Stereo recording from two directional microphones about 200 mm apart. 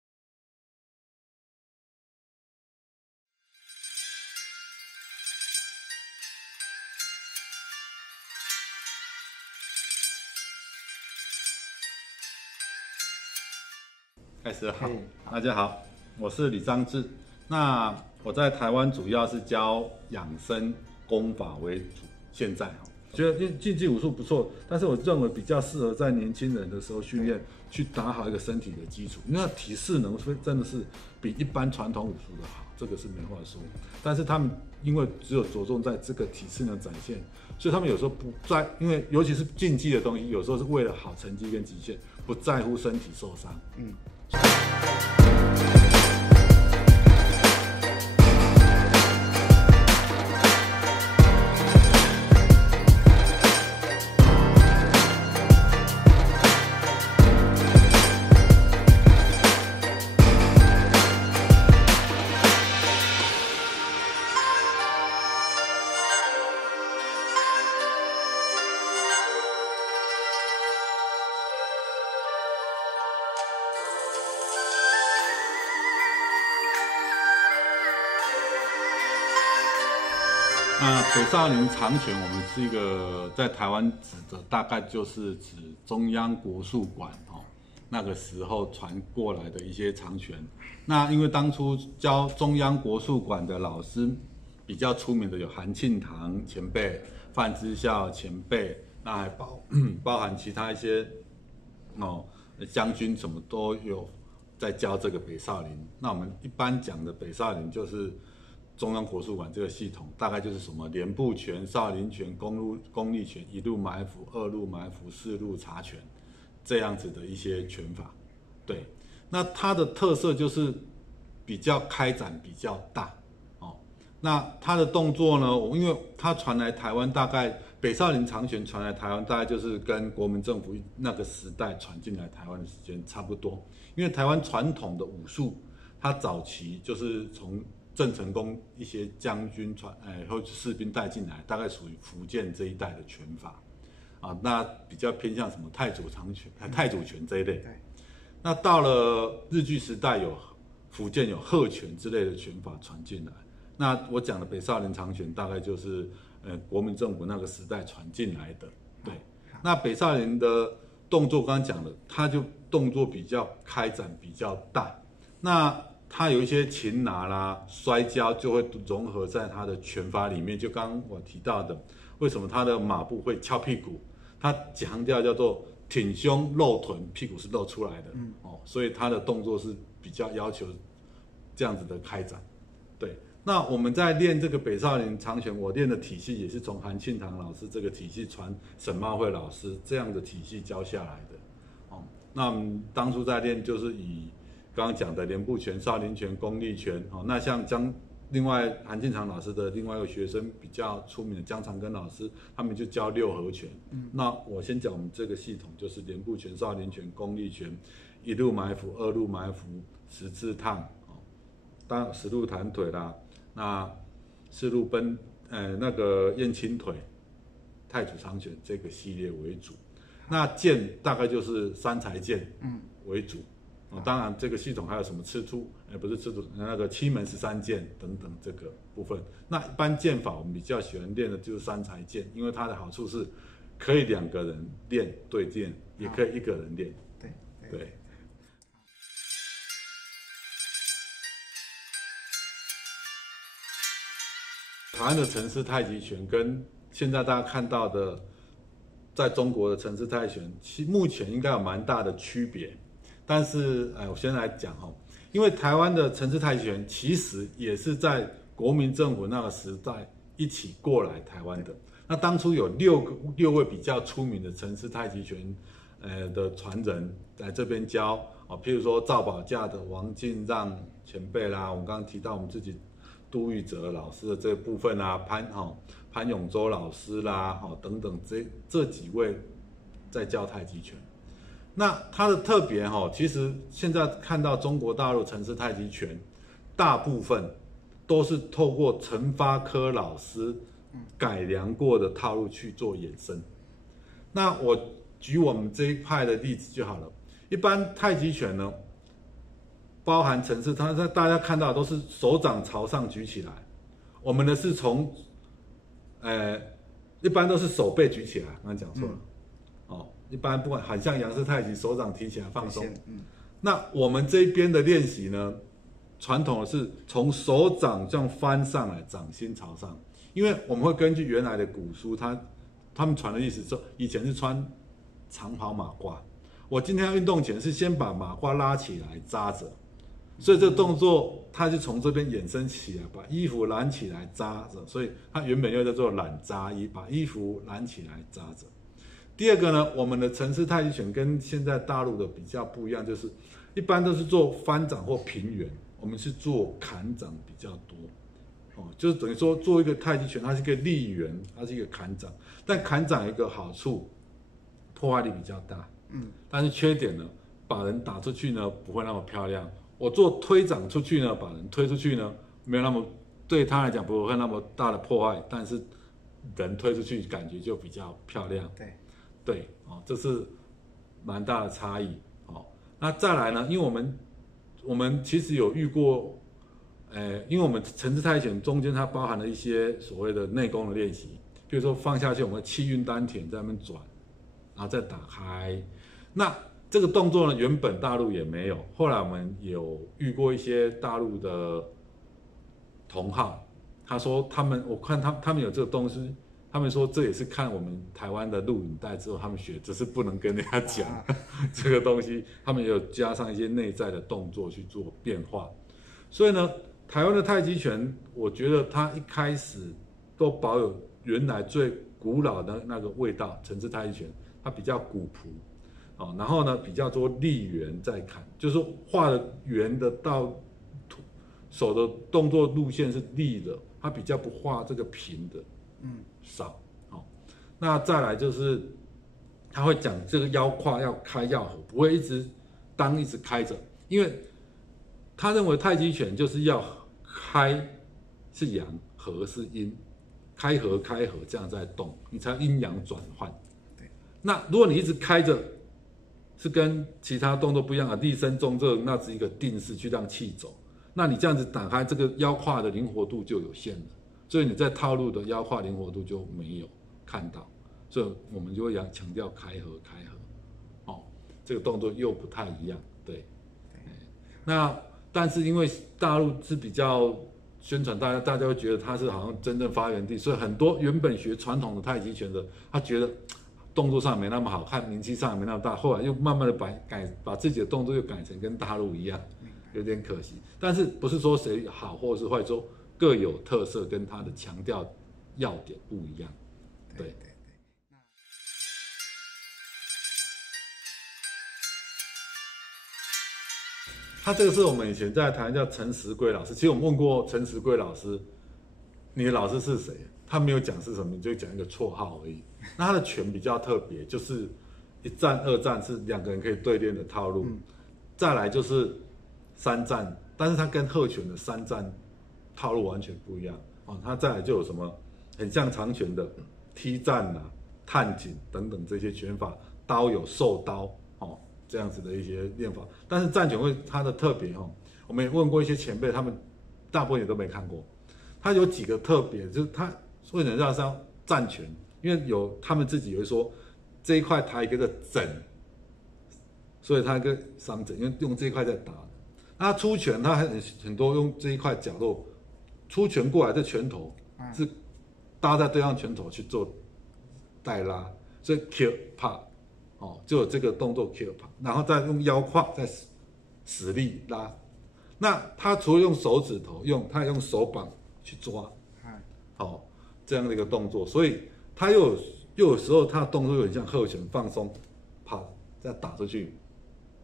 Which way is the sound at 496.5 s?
5° right (ahead or behind).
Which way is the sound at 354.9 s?
10° right (ahead or behind).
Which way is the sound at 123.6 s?
5° right (ahead or behind).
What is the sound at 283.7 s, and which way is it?
A man's voice, 5° right (ahead or behind).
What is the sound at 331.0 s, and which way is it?
A man's voice, 5° right (ahead or behind).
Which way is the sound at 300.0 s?
10° right (ahead or behind).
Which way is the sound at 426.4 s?
5° right (ahead or behind).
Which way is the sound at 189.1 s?
5° right (ahead or behind).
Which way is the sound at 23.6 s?
Centre (ahead or behind).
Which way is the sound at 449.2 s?
10° right (ahead or behind).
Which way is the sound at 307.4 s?
10° right (ahead or behind).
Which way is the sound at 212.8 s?
5° right (ahead or behind).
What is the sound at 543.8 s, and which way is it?
A man's voice, 5° right (ahead or behind).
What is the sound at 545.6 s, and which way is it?
A man's voice, 5° right (ahead or behind).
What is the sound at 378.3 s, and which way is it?
Speech, 5° right (ahead or behind).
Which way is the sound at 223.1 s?
5° right (ahead or behind).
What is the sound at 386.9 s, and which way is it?
Speech, 10° right (ahead or behind).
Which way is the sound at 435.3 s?
5° right (ahead or behind).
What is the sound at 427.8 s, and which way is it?
A man's voice, 10° right (ahead or behind).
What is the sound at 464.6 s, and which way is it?
A man's voice, 5° right (ahead or behind).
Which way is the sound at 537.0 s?
5° right (ahead or behind).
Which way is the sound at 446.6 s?
5° right (ahead or behind).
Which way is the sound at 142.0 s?
5° right (ahead or behind).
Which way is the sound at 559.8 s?
5° right (ahead or behind).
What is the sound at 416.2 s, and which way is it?
A man's voice, 5° right (ahead or behind).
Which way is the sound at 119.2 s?
5° right (ahead or behind).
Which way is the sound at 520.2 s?
5° right (ahead or behind).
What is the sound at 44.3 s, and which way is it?
Music, centre (ahead or behind).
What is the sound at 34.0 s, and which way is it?
A man's voice, centre (ahead or behind).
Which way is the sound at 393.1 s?
5° right (ahead or behind).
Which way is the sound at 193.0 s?
5° right (ahead or behind).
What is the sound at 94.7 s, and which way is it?
Speech, 5° right (ahead or behind).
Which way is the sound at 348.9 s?
5° right (ahead or behind).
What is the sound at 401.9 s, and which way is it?
A man's voice, 5° right (ahead or behind).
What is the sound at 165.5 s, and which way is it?
A man's voice, 5° right (ahead or behind).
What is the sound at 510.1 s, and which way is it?
A man's voice, 5° right (ahead or behind).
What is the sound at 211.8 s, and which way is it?
A man's voice, 5° right (ahead or behind).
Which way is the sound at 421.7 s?
5° right (ahead or behind).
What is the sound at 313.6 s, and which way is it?
A man's voice, 5° right (ahead or behind).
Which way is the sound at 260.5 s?
5° right (ahead or behind).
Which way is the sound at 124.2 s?
5° right (ahead or behind).